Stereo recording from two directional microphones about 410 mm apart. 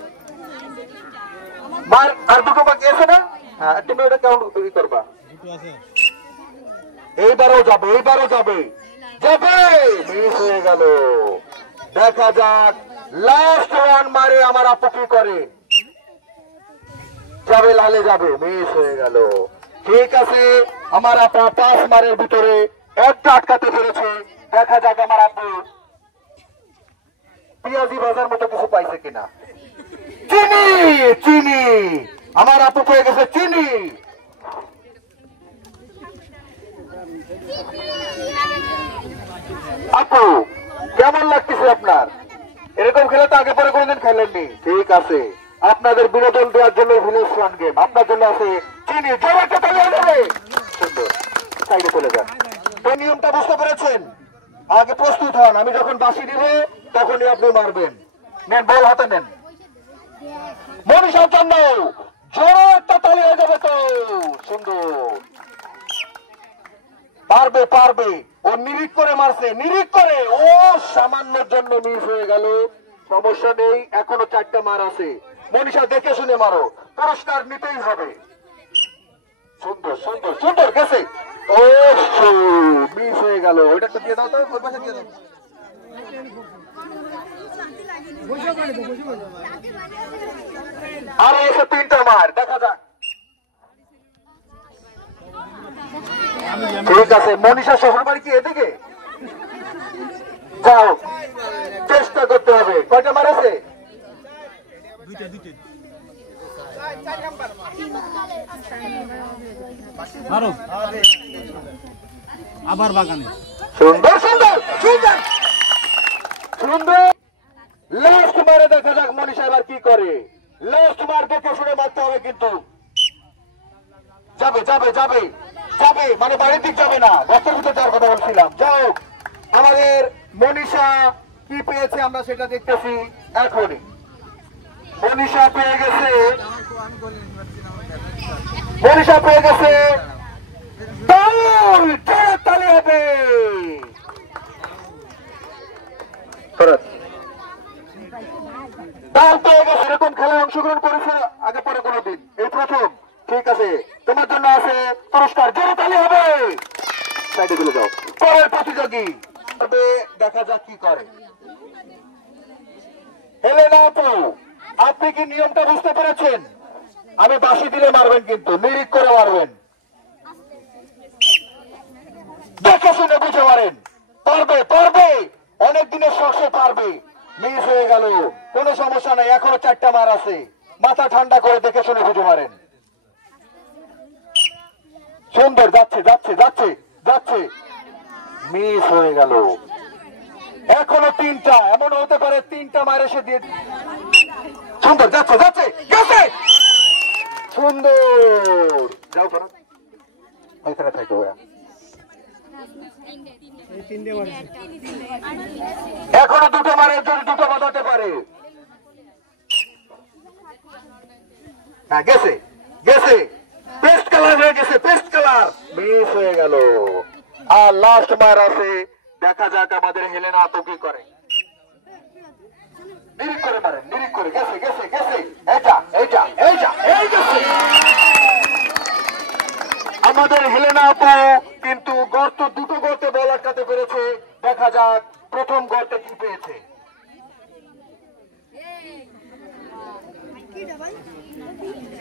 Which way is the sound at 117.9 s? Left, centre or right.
Centre.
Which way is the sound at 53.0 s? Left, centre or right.
Centre.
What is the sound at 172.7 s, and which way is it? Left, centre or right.
A man's voice, centre.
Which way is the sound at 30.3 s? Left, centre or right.
Centre.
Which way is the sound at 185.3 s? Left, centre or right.
Centre.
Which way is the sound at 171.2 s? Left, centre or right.
Centre.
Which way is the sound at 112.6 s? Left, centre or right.
Centre.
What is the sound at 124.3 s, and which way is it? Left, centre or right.
A man's voice, centre.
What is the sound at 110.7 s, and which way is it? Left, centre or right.
Speech, centre.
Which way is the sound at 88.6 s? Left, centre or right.
Right.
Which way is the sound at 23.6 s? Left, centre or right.
Centre.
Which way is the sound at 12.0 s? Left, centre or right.
Centre.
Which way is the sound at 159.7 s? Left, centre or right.
Centre.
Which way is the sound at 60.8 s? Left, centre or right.
Centre.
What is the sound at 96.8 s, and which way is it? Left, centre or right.
A man's voice, centre.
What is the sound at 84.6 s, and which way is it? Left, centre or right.
A man's voice, centre.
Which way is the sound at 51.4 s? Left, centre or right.
Right.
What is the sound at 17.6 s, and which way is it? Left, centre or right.
A man's voice, centre.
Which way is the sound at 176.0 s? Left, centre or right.
Centre.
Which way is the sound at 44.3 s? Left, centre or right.
Centre.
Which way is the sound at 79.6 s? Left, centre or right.
Centre.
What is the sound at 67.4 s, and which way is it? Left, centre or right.
A man's voice, centre.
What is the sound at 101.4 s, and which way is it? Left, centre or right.
Speech, centre.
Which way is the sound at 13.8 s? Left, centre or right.
Centre.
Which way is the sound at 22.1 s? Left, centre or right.
Centre.